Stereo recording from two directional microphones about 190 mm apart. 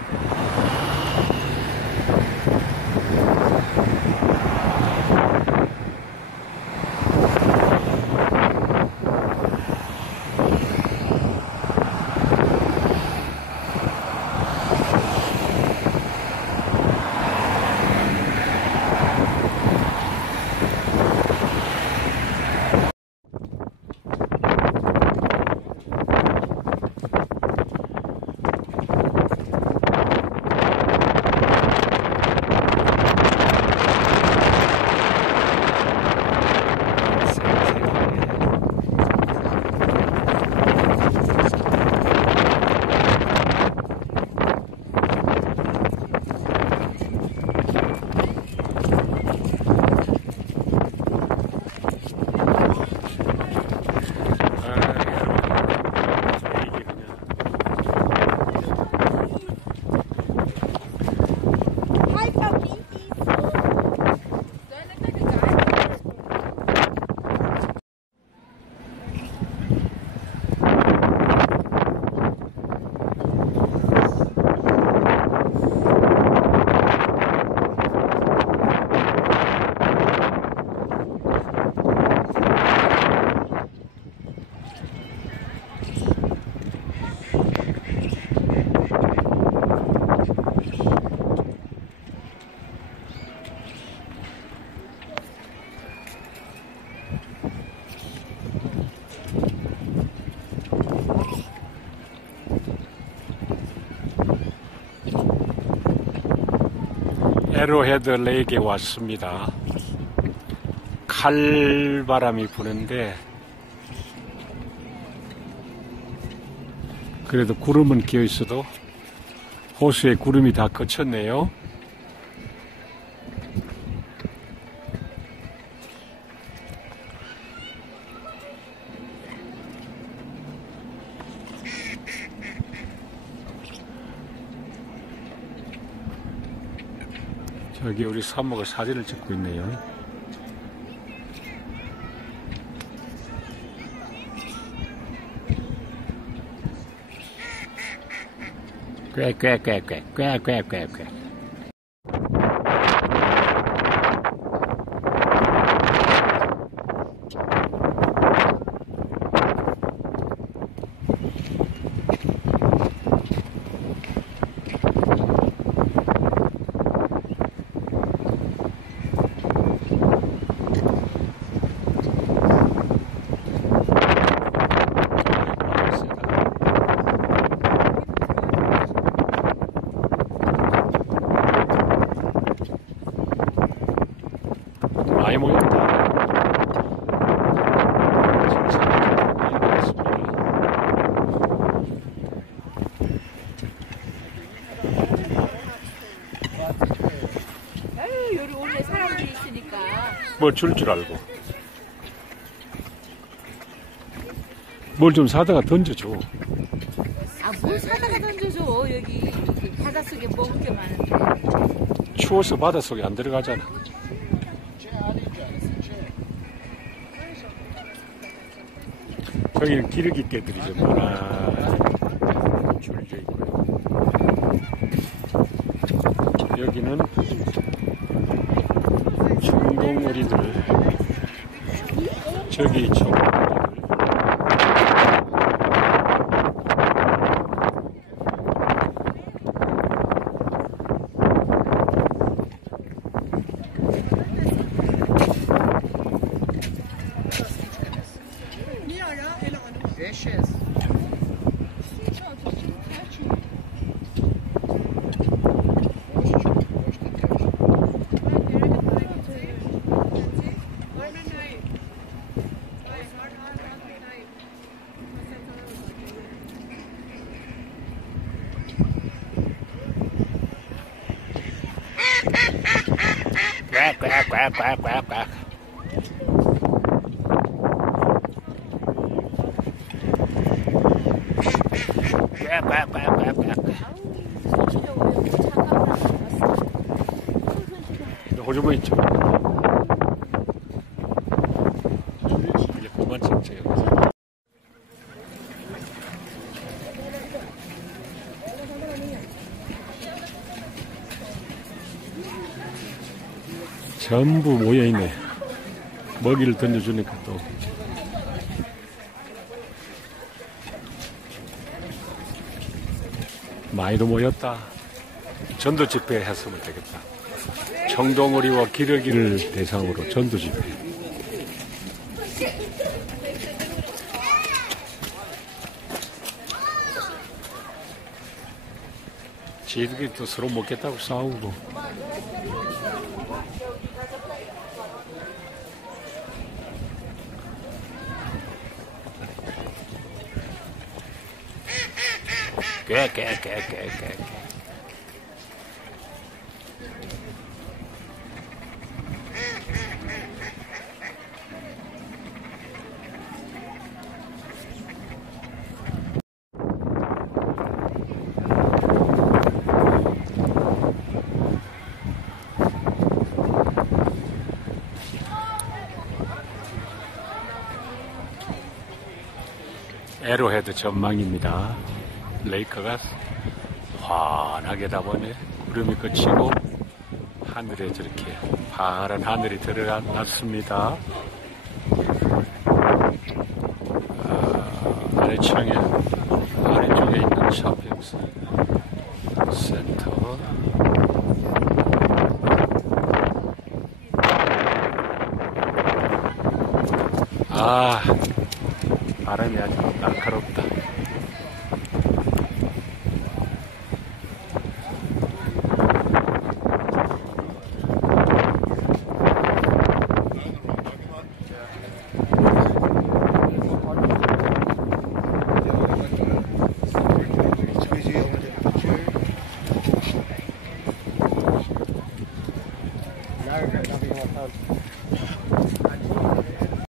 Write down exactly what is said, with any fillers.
에로헤드 레이크에 왔습니다. 칼바람이 부는데 그래도 구름은 끼어 있어도 호수에 구름이 다 거쳤네요. 여기 우리 사모가 사진을 찍고 있네요. 꽥꽥꽥꽥 꽥꽥꽥꽥. 많이 모였다. 아유, 여기 오늘 사람들이 있으니까. 뭘 줄 줄 알고. 뭘 좀 사다가 던져줘. 아, 뭘 사다가 던져줘. 여기 바닷속에 먹을 게 많은데. 추워서 바닷속에 안 들어가잖아. 저기는 기러기 개들이 좀 많아 줄져 있고요. 여기는 청동오리들, 저기 청동오리들, quack quack quack quack quack quack. Quack quack quack quack quack. 호주머 있죠. 이제 그만 찍죠. 전부 모여있네. 먹이를 던져주니까 또. 많이도 모였다. 전도 집회 했으면 되겠다. 청동오리와 기러기를 대상으로 전도 집회. 지들끼리 또 서로 먹겠다고 싸우고. 깨깨깨깨깨. 에로헤드 전망입니다. 레이크가 환하게 다 보네. 구름이 그치고 하늘에 저렇게 파란 하늘이 드러났습니다. 아, 아래층에 아래쪽에 있는 쇼핑 센터. 아, 바람이 아주 날카롭다.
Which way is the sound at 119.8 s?
Centre (ahead or behind).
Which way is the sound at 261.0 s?
60° right (ahead or behind).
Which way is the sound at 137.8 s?
5° left (ahead or behind).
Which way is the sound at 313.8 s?
5° left (ahead or behind).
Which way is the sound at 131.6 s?
65° right (ahead or behind).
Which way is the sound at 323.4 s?
50° right (ahead or behind).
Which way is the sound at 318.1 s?
Centre (ahead or behind).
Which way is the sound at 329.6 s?
5° left (ahead or behind).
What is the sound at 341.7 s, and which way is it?
Goose, 10° right (ahead or behind).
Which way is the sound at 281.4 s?
Centre (ahead or behind).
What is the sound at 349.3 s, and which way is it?
Duck, 10° left (ahead or behind).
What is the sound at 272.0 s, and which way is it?
Goose, centre (ahead or behind).